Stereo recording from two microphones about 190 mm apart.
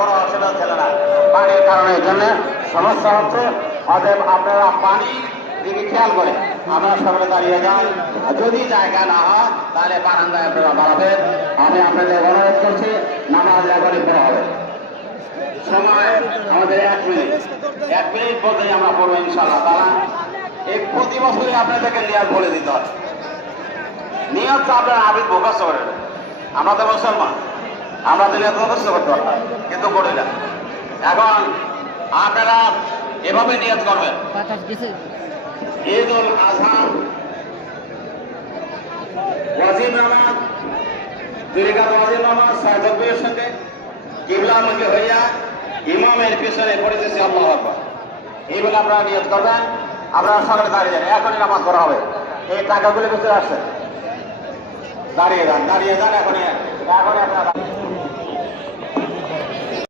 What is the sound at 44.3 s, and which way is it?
A man's voice, 55° left (ahead or behind).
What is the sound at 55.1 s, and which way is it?
A man's voice, 35° right (ahead or behind).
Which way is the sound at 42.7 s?
75° left (ahead or behind).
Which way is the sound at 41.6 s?
75° left (ahead or behind).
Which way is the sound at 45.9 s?
40° left (ahead or behind).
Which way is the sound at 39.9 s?
85° left.